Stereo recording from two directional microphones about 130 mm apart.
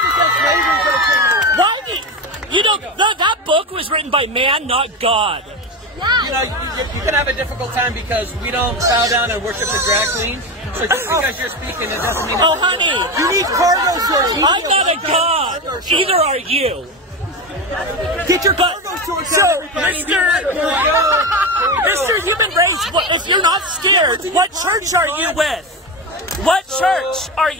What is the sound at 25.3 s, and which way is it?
Speech, centre (ahead or behind).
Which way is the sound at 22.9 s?
35° right (ahead or behind).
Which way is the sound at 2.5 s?
35° right (ahead or behind).